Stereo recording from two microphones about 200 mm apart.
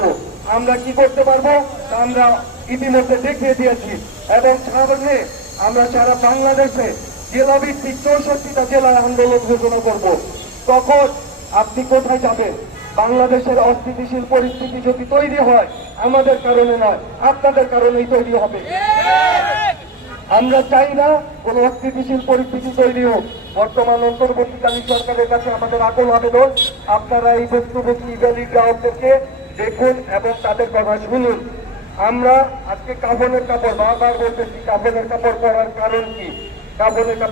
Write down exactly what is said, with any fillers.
আমরা কি করতে পারবো তা আমরা ইতিমধ্যে দেখিয়ে দিয়েছি এবং সামনে আমরা সারা বাংলাদেশে জেলা ভিত্তিক চৌষট্টিটা জেলায় আন্দোলন ঘোষণা করব। তখন আপনি কোথায় যাবেন? বাংলাদেশের অস্থিতিশীল পরিস্থিতি যদি তৈরি হয় আমাদের কারণে নয়, আপনাদের কারণেই তৈরি হবে। আমরা চাই না কোন অস্থিতিশীল পরিস্থিতি তৈরি হোক। বর্তমান অন্তর্বর্তীকালীন সরকারের কাছে আমাদের আকুল আবেদন, আপনারা এই ভুক্তভোগী ভ্যালি গ্রাহকদেরকে দেখুন এবং তাদের কথা শুনুন। আমরা আজকে কাফনের কাপড় বারবার বলতেছি, কাফনের কাপড় পরার কারণ কি? কাফনের কাপড়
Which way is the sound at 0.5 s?
50° right (ahead or behind).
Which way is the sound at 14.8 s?
45° right (ahead or behind).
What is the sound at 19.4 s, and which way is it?
Run, 10° left (ahead or behind).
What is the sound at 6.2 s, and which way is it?
A man's voice, 55° right (ahead or behind).